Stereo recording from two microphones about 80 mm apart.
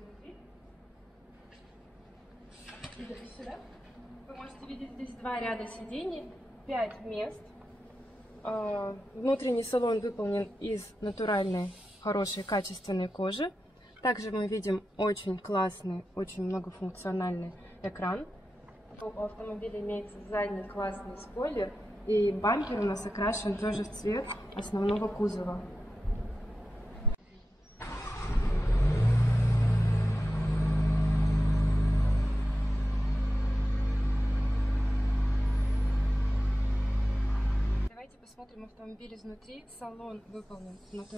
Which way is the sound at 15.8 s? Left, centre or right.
Left.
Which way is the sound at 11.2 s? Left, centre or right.
Left.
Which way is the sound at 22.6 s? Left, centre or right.
Left.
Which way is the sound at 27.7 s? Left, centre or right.
Left.